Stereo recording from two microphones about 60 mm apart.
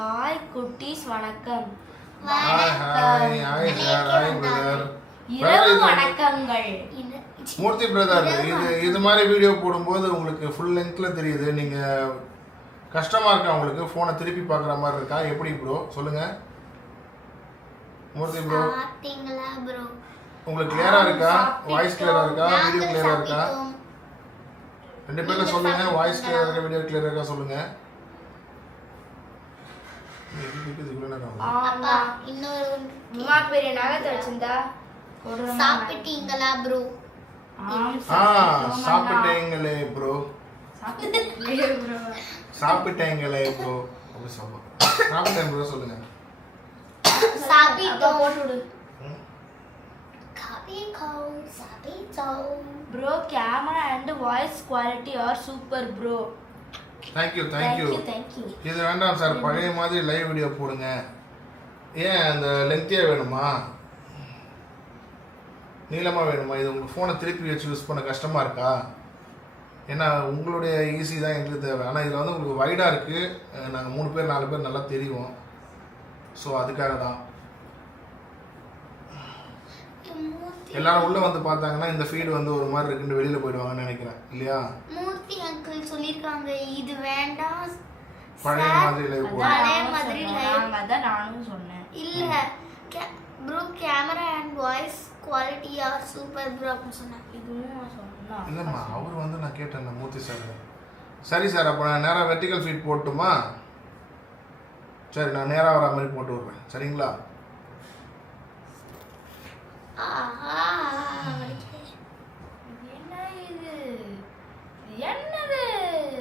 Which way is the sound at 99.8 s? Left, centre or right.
Left.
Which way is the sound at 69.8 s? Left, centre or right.
Centre.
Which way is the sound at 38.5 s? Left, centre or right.
Centre.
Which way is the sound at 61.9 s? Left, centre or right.
Centre.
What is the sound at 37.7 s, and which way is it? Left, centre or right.
A woman's voice, centre.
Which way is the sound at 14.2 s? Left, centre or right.
Centre.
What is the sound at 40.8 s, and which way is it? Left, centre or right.
A woman's voice, centre.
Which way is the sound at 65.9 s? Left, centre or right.
Centre.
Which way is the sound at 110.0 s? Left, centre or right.
Centre.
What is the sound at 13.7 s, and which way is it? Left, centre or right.
A man's voice, centre.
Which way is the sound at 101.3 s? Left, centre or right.
Centre.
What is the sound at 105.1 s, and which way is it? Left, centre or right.
A man's voice, centre.